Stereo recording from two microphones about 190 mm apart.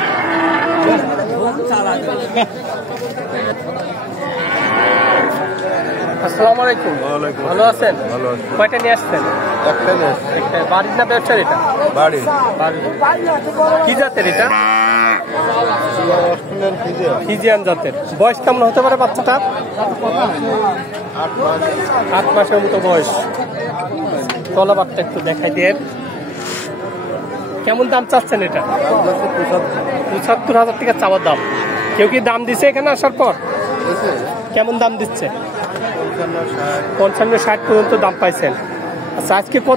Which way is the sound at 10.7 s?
20° right (ahead or behind).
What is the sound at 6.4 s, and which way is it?
Speech, 15° right (ahead or behind).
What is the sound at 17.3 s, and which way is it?
Speech, 15° right (ahead or behind).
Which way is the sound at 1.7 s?
60° left (ahead or behind).